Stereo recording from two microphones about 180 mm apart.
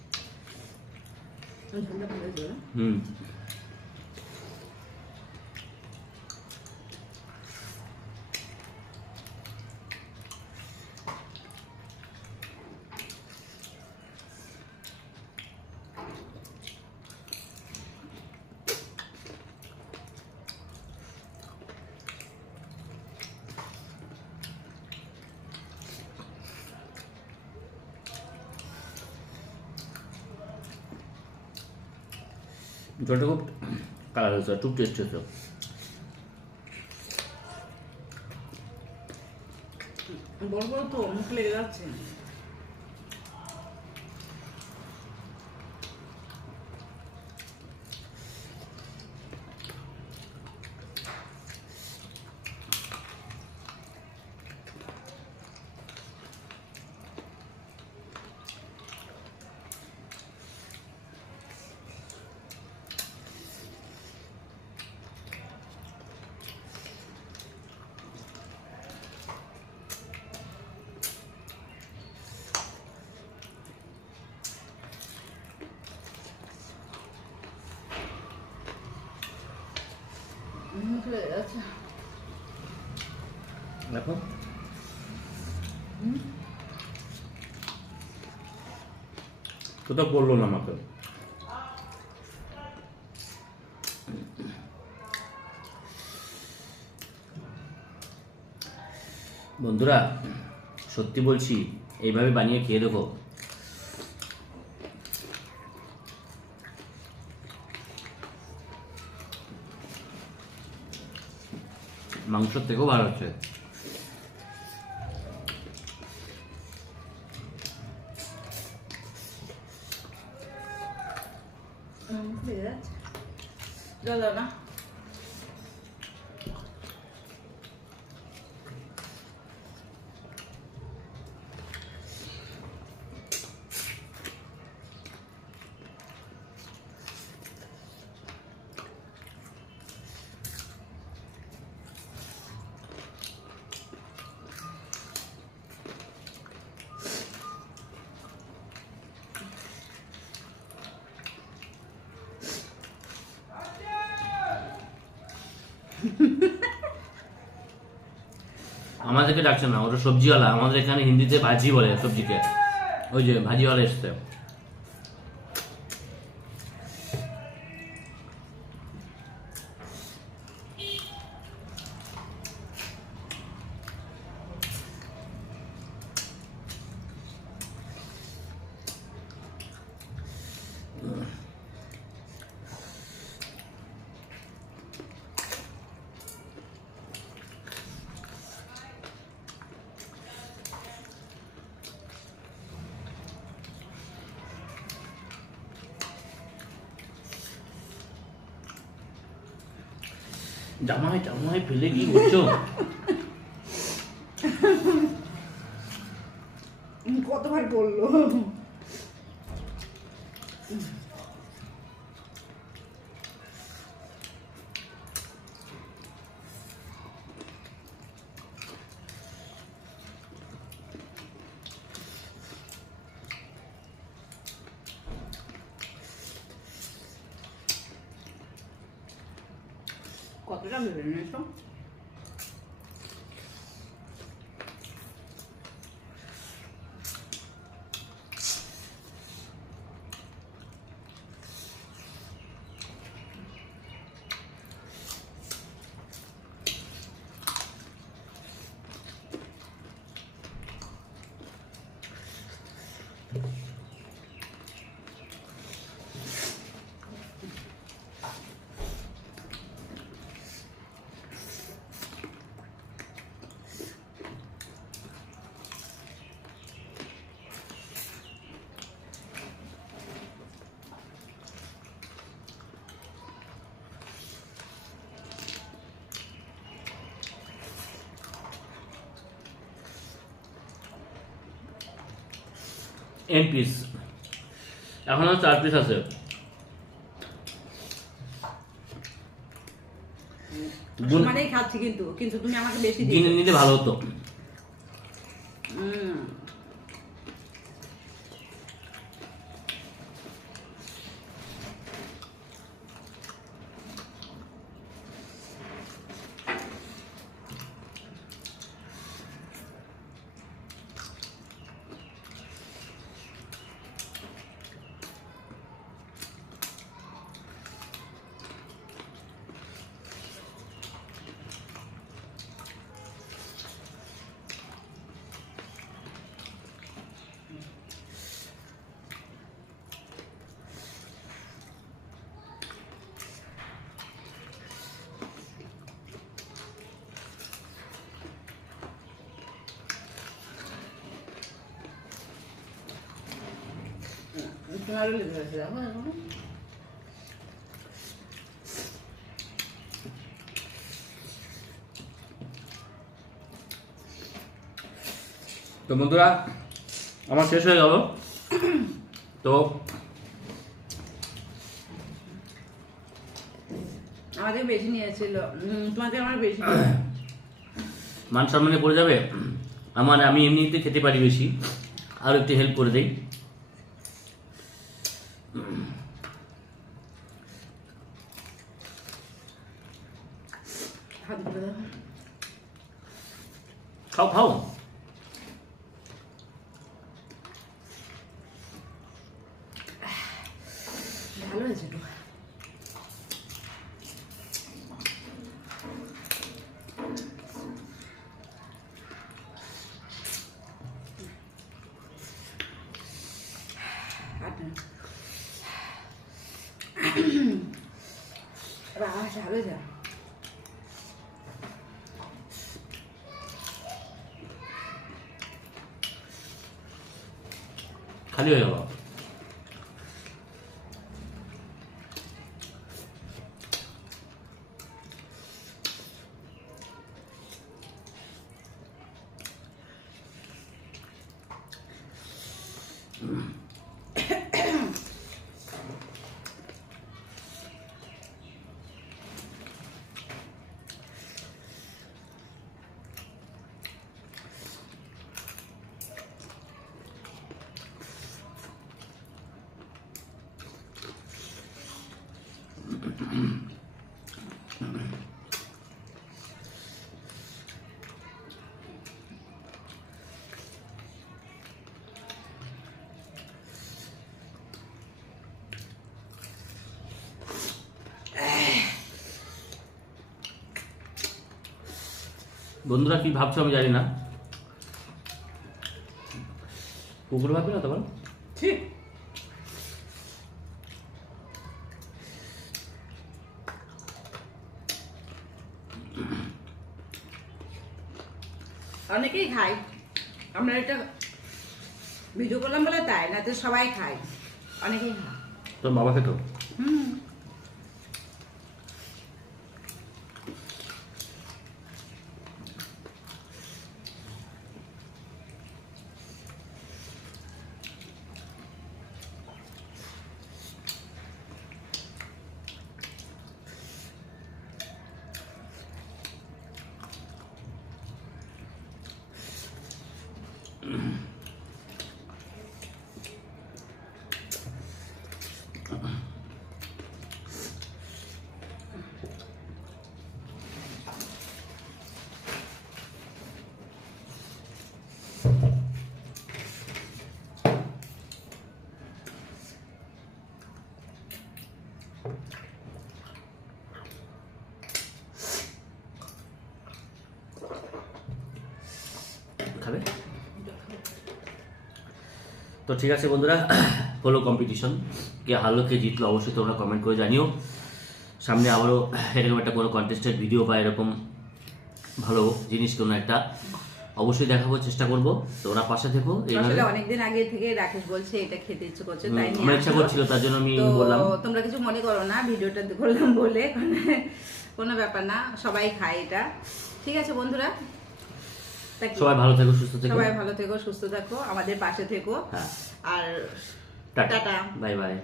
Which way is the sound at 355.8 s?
15° left (ahead or behind).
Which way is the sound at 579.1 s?
10° left (ahead or behind).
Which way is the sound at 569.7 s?
15° left (ahead or behind).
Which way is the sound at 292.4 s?
15° left (ahead or behind).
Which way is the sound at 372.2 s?
15° left (ahead or behind).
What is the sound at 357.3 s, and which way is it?
A man's voice, 15° left (ahead or behind).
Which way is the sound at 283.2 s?
10° left (ahead or behind).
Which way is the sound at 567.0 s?
10° right (ahead or behind).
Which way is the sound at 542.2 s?
Centre (ahead or behind).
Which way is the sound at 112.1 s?
15° left (ahead or behind).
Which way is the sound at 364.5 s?
15° right (ahead or behind).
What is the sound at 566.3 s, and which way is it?
A man's voice, 10° left (ahead or behind).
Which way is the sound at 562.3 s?
15° left (ahead or behind).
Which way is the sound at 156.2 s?
15° right (ahead or behind).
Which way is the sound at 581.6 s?
10° right (ahead or behind).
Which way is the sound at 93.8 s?
15° left (ahead or behind).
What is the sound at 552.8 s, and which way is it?
Speech, 15° left (ahead or behind).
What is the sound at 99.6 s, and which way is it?
Speech, 15° left (ahead or behind).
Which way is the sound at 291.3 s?
10° right (ahead or behind).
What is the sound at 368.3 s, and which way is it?
A man's voice, 15° left (ahead or behind).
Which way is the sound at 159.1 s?
10° left (ahead or behind).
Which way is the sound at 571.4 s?
15° right (ahead or behind).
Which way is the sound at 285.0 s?
5° left (ahead or behind).